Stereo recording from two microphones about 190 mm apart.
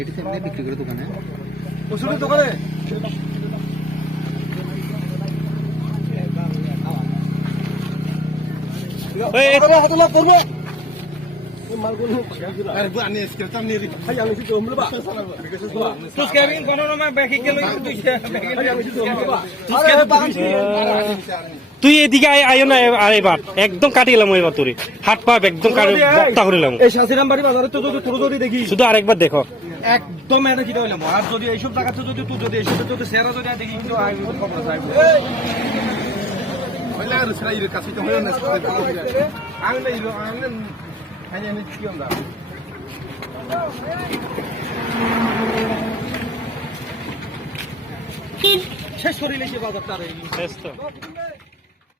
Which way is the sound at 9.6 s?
45° left (ahead or behind).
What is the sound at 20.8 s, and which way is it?
Speech, 45° left (ahead or behind).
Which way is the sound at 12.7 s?
45° left (ahead or behind).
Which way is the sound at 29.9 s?
60° right (ahead or behind).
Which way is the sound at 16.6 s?
60° left (ahead or behind).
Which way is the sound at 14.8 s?
30° left (ahead or behind).